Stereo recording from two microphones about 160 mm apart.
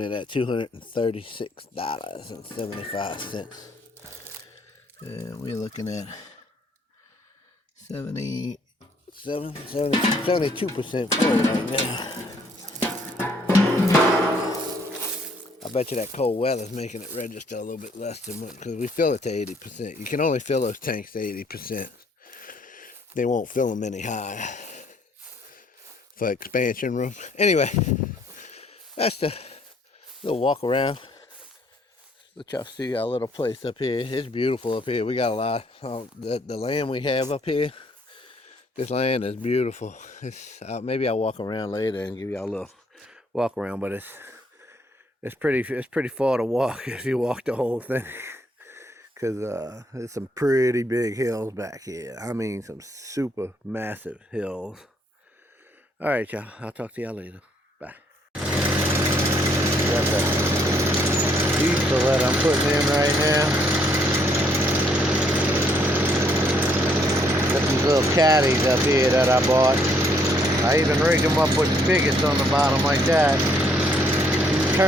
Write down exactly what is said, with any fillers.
at two hundred thirty-six dollars and seventy-five cents. And we're looking at seventy-seven, seventy, seventy-two percent full right now. I bet you that cold weather's making it register a little bit less than what, because we fill it to eighty percent. You can only fill those tanks to eighty percent. They won't fill them any higher for expansion room. Anyway, that's the little walk around. Let y'all see our little place up here. It's beautiful up here. We got a lot of the, the land we have up here. This land is beautiful. It's uh, maybe I'll walk around later and give y'all a little walk around, but it's it's pretty it's pretty far to walk if you walk the whole thing, because uh, there's some pretty big hills back here. I mean, some super massive hills. All right, y'all. I'll talk to y'all later. Bye. Got the diesel that I'm putting in right now. Got these little caddies up here that I bought. I even rigged them up with spigots on the bottom like that.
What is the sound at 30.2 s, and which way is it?
Speech, 35° left (ahead or behind).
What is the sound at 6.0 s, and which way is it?
Speech, 45° left (ahead or behind).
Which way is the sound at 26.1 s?
60° left (ahead or behind).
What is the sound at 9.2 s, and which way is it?
Speech, 35° left (ahead or behind).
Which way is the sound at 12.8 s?
15° left (ahead or behind).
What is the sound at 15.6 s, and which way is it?
Speech, 40° left (ahead or behind).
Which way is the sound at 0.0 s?
30° left (ahead or behind).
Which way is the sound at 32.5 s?
25° left (ahead or behind).